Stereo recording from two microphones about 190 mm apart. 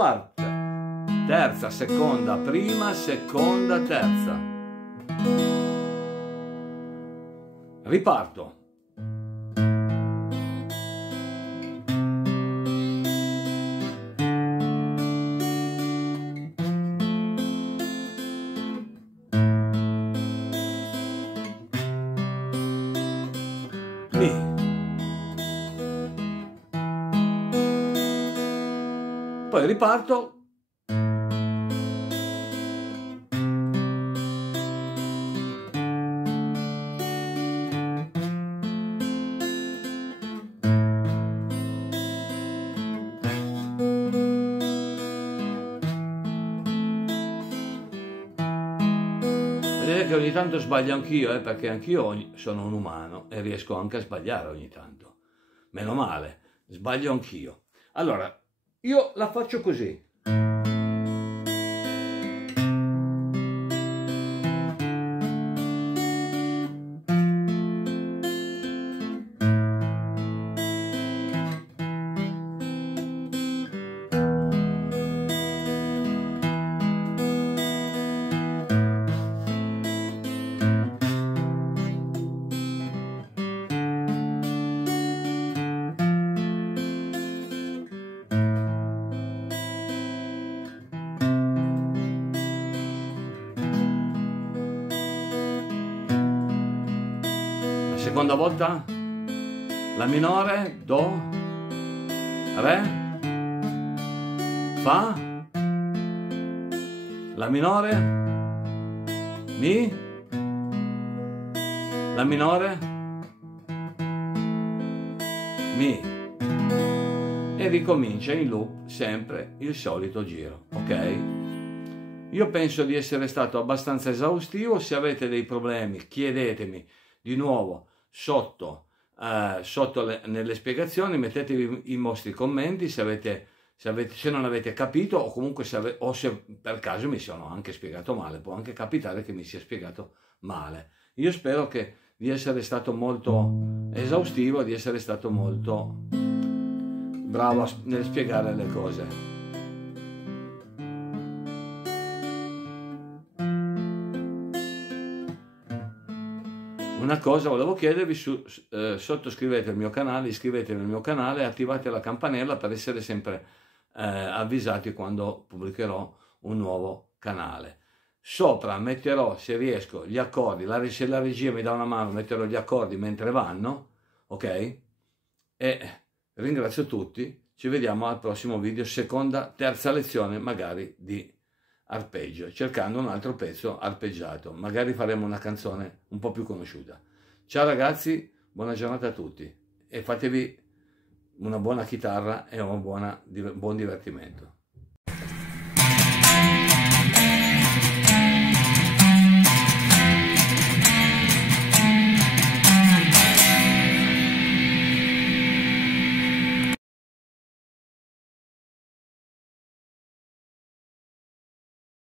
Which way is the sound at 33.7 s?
15° left (ahead or behind).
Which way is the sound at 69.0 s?
25° left (ahead or behind).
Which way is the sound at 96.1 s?
20° left (ahead or behind).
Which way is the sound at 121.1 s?
20° left (ahead or behind).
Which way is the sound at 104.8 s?
Centre (ahead or behind).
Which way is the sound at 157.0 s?
Centre (ahead or behind).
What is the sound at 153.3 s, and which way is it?
Guitar, 20° left (ahead or behind).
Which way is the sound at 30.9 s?
20° left (ahead or behind).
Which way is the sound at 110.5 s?
25° left (ahead or behind).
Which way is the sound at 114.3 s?
15° left (ahead or behind).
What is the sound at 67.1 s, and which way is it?
Guitar, 20° left (ahead or behind).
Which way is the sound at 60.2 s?
20° left (ahead or behind).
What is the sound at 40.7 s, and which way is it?
Music, 20° left (ahead or behind).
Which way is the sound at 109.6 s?
Centre (ahead or behind).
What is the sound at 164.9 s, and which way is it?
Speech, centre (ahead or behind).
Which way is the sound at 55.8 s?
Centre (ahead or behind).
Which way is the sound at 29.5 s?
Centre (ahead or behind).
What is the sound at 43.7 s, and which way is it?
Music, 10° left (ahead or behind).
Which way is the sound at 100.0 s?
Centre (ahead or behind).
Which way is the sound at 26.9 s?
25° left (ahead or behind).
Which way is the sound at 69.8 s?
10° left (ahead or behind).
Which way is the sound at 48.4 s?
25° left (ahead or behind).